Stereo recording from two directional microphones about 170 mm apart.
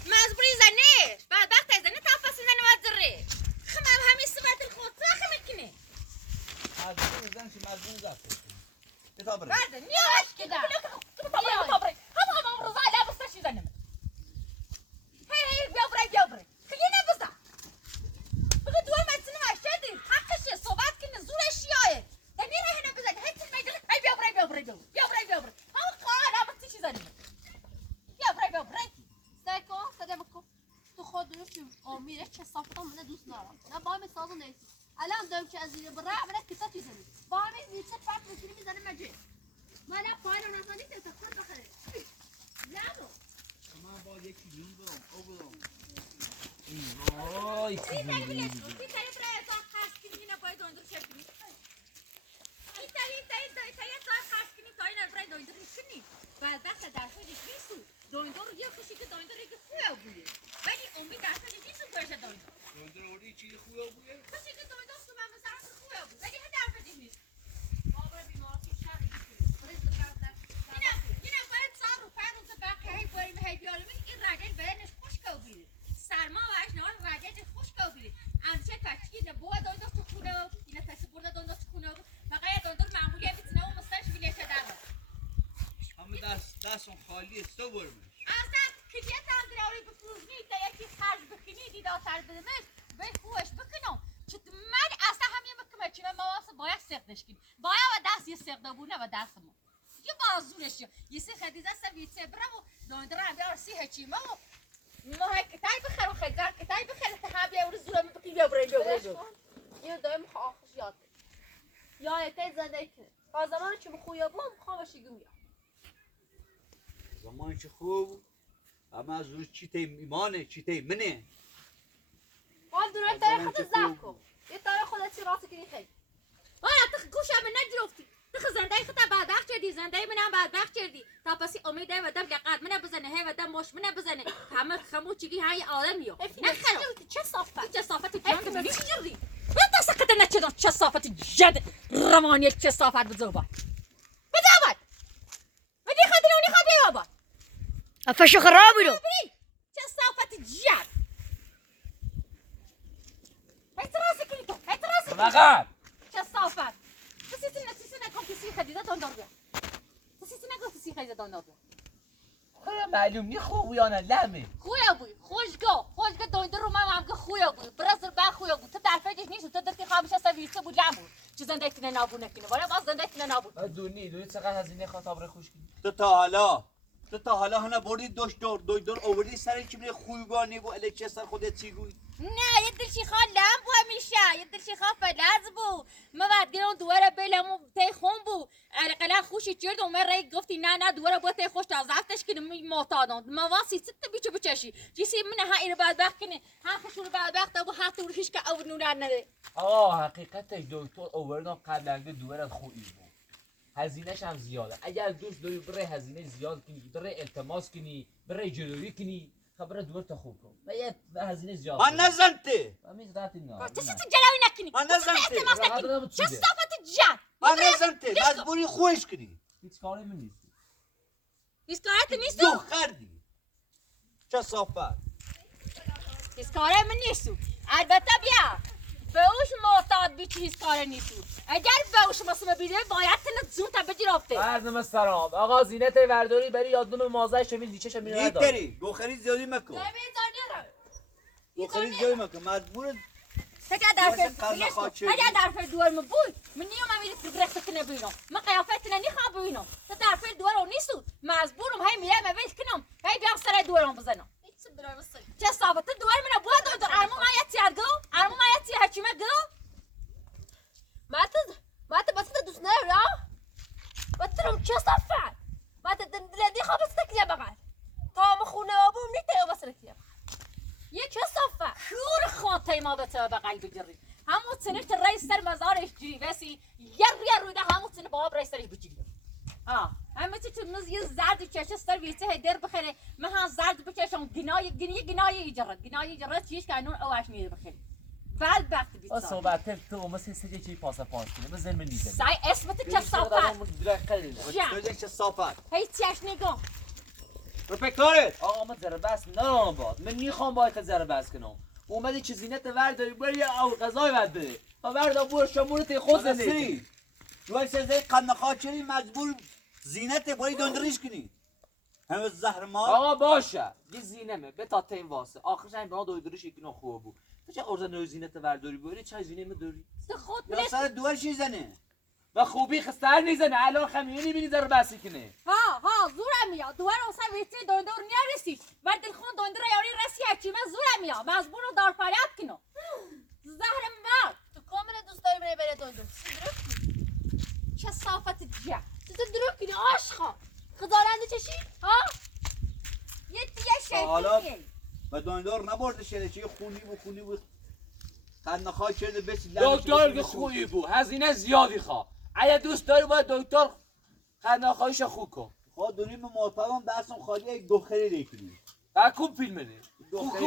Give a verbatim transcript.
مزبوری زنی بعد وقت زنی تافس زنی وزره خمام همی سبات الخوت خم کنه مزبور زن شی مزبور زد کتاب را بعد نیاش کده کتاب را کتاب را هم هم روزا لا بستش زنم هی هی بیابره بیابره خلينا بزا بغد دوام تسنم عشادي حقش صوبات كنا زول اشياء دمير هنا بزا هات ما يدل اي بيابره بيابره بيابره بيابره هم قال لا بستش زنم بيابره بيابره سايكو سلامكم تخدونش اميره چه صفتم من دوست دارم نه با هم سازو نیست الان دارم که از این برای عمل کتاب میزنم با هم میشه فقط میتونی میزنم مجید ما لا پایین نزدیک تا خود بخره نه ما با یکی یون برام او برام وای کی تایی بیلیش کی تایی برای تو خاص کنی نه باید دوندر شکنی کی تایی تایی تایی تایی تو خاص کنی تایی نه برای دوندر شکنی بعد وقت درسش نیستو دوندر یه خوشی که دوندر یک خوب بوده ولی امید درسش نیستو باشه دوندر دوندر اولی چی خوب بوده خوشی که دوندر تو من مثلا خوب بود ولی هد درسش نیست بابا بیمار کی شهری برای زکات اینا اینا باید صبر و فرض باقی بریم هی بیاریم این رادیل بینش خشک بوده سرما واش نه رادیل خشک بوده انچه کاچی نه بود دوندر تو خونه اینا تاس برده دوندر تو خونه فقط دوندر معمولی میتونه و مستش ویلیش داره همه دست دستون خالی است تو برمیش اصلا کلیت اندراوی بفروزنی تا یکی خرج بکنی دیدا سر بدمش به خوش بکنم چت من اصلا همین مکمه چی من واسه باید سقدش کنیم باید و دست یه سقده بونه و دستمون یه بازورش یه سه خدیزه سویته برام دوندر بیار سی هچیمه و ما کتای بخیر و خیزار کتای بخیر تا بیا ور زورم بکی بیا برای بیا برای یه دایم آخش یاد یا یه زنده کنه تا زمانی که بخویا بوم خوابش گویا زمانی که خوب اما از اون چی تی ایمانه چی تی منه حال دونه تای خود زعف کن یه تای خودت چی راستی کنی خیلی آیا تخ گوشم نجرفتی تخ زنده خودت بدبخت کردی زنده منم بدبخت کردی تا پسی امیده و دم لقد منه بزنه هی و دم مش منه بزنه همه خمو چیگی های آدمیو نخرو چه صافت چه صافت جان تو میجری بده سقط نچه چه صافت جد روانی چه صافت بزوبا بزوبا بدی خدلونی خدی بابا افش خرابی رو چه صافت جد اعتراض کنی تو اعتراض کنی لقد چه صافت تسیسنا تسیسنا کم کسی خدیده دندار بیا تسیسنا کم کسی خدیده دندار بیا خدا معلوم نی خوب یا نه لمه خویا بوی خوشگاه خوشگاه دندار رو من هم که خویا بوی برازر با خویا بود تو در فکرش نیست تو در کی خاموش است ویسه بود لم بود چه زنده کنه نابود نکنه ولی باز زنده کنه نابود دونی دونی چقدر هزینه خاطر خوش کنی تو تا حالا تو تا حالا هنر بردی دوش دور دوی دور آوردی سر کی میره خویگانی و الکچه سر خودت چی گوی نا يدل شي خال لام بو مشا يدل شي خافه لازبو ما بعد قالوا دوره بلا مو تي خونبو على قلا خوشي تشرد ومره قفتي نانا دوره بو تي خوش تعزفتش كن موطادون ما واسي ست بيچ بچشي جيسي من هاي بعد باكن ها خوشو بعد وقت ابو هات ورشك او نوران اه حقیقتش دکتر اوورنو قبلا دوره خویی بود هزینه‌ش هم زیاده اگر دوست داری بره هزینه زیاد کنی بره التماس کنی بره جلوی کنی خبره دور تا خوب کن و یه هزینه زیاد من نزنته من ذات نه تو چی جلوی نکنی من نزنته چه صفت جان من نزنته مجبوری خوش کنی هیچ کاری من نیست هیچ کارت نیست تو خردی چه صفت هیچ کاری من نیست البته بیا بهوش معتاد بی چیز کار نیست اگر بهوش مسئله بیده باید تنت زون تا بدی رابطه عرض سلام آقا زینت ورداری بری یاددون مازه شمیل دیچه شمیل ندار نیتری بخری زیادی مکن بخری زیادی مکن مجبورت تکه درفر تکه درفر دوار من بود من نیوم میرید برخت کنه بینم من قیافت ننی خواب بینم تا درفر دوار رو نیستو مجبورم هی میرم اویل کنم هی بیام سر دوارم بزنم چه صابت دوار من بود دو ارمو ما یتی گو ارمو ما یتی هرچی مگو مات مات بس دوست نرا بترم چه صفر مات دلدی خواب استکلی بغل تا مخونه ابو میته و بسرتی یه چه صفر شور خاطی ما بته بغل بگیری همون سنت رئیس سر مزارش جیوسی یر یر روی ده همون سن باب رئیس سرش بچی آه همه چی تو نز یه زرد چشه سر ویته در بخره من ها زرد بکشم گنای گنی گنای ایجاد گنای ایجاد چیش کانون آواش میره بخره بعد وقت بیست صحبت تو مثل سجی چی پاسا پاس کنه مثل من نیست سای اسمت چه صافت چه صافت هی چیش نگاه رو پکارت آقا من زربست نرام باد من میخوام باید زربست کنم اومدی چه زینت ورد داری بری او غذای ورد داری و ورد بور شمورت خود زندگی جوال سزای قنقاچری مجبور زینت باید دندریش کنی همه زهر ما آقا باشه یه زینمه به تا تیم واسه آخرش هم به ما دندریش کنه خوب بود تو چه ارزه نوی زینت ورداری بری چه زینمه داری خود یا سر دوار چی زنه و خوبی خستر نیزنه الان خمیونی بینی در بسی کنه ها ها زورم میاد دوار اصلا ویتی دندور نیارسی و دلخون دندر یاری رسی هرچی من زورم میاد مزبور رو دار فریاد کنه زهر مرد تو کامل دوست داری بره بره دندور چه صافت جا تو دروغ کنی عاشقا خدارنده چشی ها یه دیگه شیطانی و دندور نبرده شده چه خونی و خونی و قنقا کرده بس دکتر که خوبی بود هزینه زیادی خواه اگه دوست داری باید دکتر قنقایش خوب کن خود دونیم معتادم درسم خالی یک دختری دیکنی در کم فیلمه نه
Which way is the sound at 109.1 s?
5° left (ahead or behind).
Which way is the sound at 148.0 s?
5° left (ahead or behind).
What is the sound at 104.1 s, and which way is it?
Speech, 15° left (ahead or behind).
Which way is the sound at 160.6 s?
20° left (ahead or behind).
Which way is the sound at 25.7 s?
25° left (ahead or behind).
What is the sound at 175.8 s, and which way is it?
Speech, 10° left (ahead or behind).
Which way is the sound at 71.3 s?
70° left (ahead or behind).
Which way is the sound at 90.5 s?
30° left (ahead or behind).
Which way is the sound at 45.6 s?
15° right (ahead or behind).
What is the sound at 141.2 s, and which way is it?
Speech, 40° left (ahead or behind).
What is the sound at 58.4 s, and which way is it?
Speech, 40° left (ahead or behind).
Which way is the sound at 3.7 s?
60° left (ahead or behind).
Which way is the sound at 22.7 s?
40° left (ahead or behind).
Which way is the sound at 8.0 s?
40° left (ahead or behind).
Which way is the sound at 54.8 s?
40° left (ahead or behind).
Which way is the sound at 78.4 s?
70° left (ahead or behind).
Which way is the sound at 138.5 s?
10° left (ahead or behind).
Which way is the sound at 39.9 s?
60° left (ahead or behind).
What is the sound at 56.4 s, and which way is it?
Speech, 45° left (ahead or behind).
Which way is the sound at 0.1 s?
70° left (ahead or behind).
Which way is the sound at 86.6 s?
85° left.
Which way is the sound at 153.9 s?
5° left (ahead or behind).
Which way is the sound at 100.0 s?
15° left (ahead or behind).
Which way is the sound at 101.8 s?
65° left (ahead or behind).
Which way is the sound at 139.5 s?
40° left (ahead or behind).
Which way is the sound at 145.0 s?
Centre (ahead or behind).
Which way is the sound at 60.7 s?
50° left (ahead or behind).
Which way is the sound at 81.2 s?
75° left (ahead or behind).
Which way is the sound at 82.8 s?
70° left (ahead or behind).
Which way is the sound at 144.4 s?
20° left (ahead or behind).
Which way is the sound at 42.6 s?
10° right (ahead or behind).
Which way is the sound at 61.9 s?
75° left (ahead or behind).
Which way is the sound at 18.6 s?
10° left (ahead or behind).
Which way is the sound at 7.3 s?
15° right (ahead or behind).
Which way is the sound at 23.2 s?
55° left (ahead or behind).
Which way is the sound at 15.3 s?
10° left (ahead or behind).